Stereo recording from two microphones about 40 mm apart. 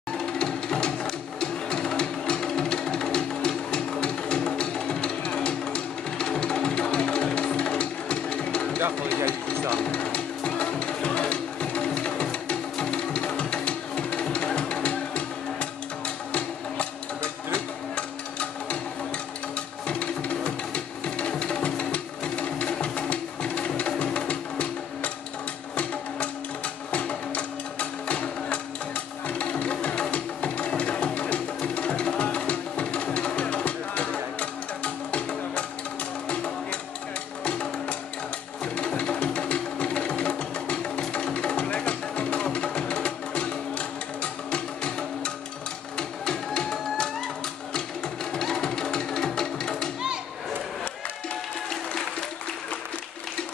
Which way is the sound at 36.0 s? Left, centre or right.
Left.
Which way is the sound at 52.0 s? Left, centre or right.
Centre.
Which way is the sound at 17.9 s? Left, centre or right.
Left.